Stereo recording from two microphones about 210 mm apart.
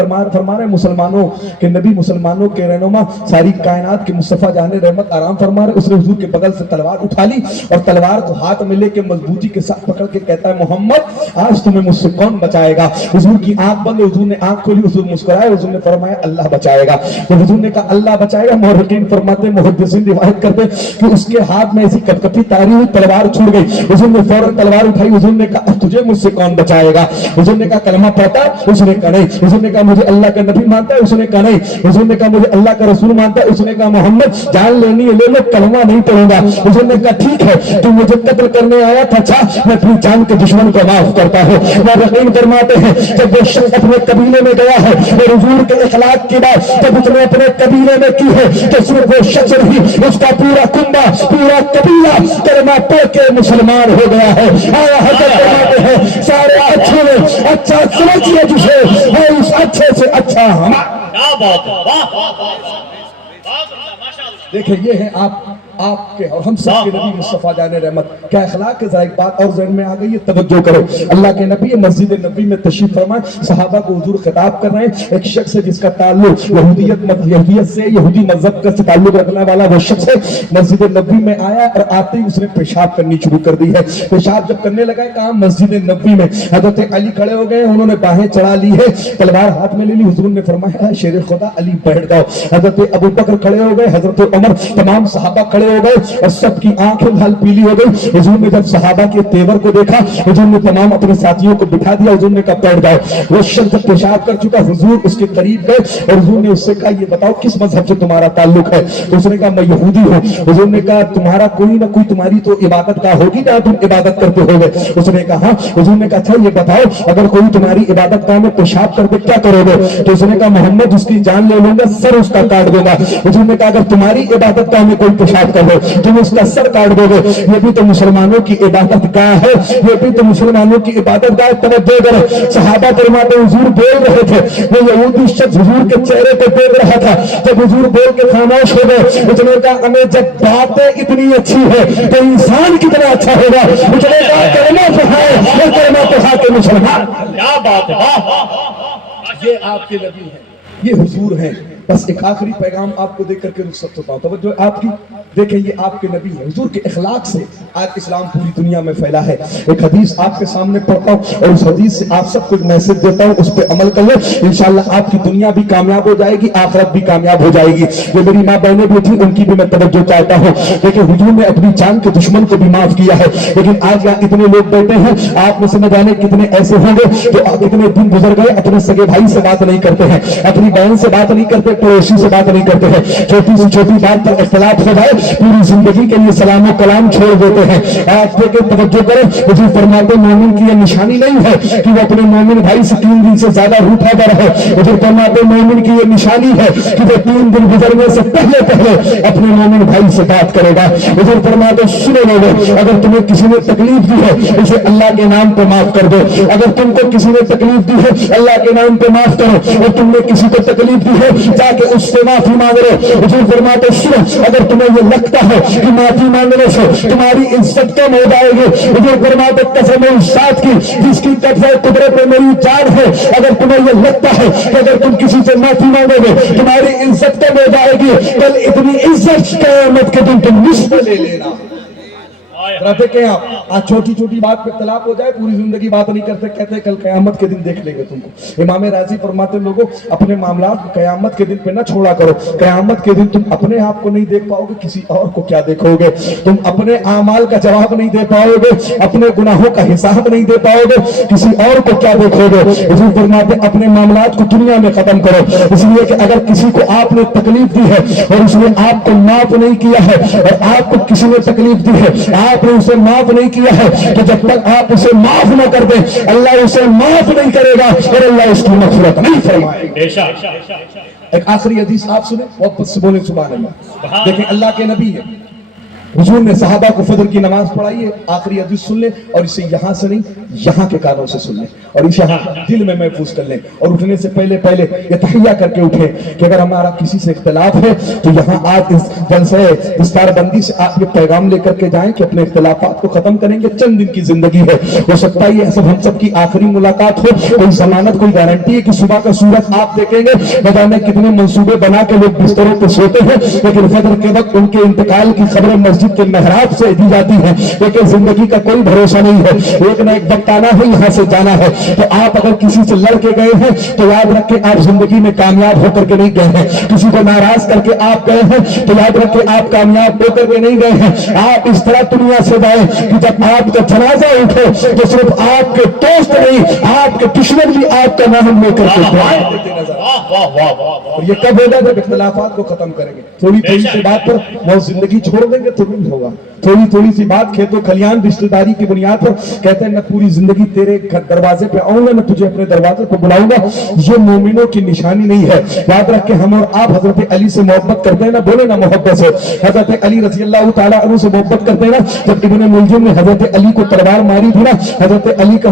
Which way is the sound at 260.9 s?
35° left (ahead or behind).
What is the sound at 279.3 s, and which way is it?
A man's voice, 35° left (ahead or behind).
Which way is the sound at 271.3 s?
35° left (ahead or behind).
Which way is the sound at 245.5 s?
35° left (ahead or behind).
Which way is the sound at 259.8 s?
35° left (ahead or behind).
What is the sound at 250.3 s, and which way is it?
A man's voice, 35° left (ahead or behind).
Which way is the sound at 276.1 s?
35° left (ahead or behind).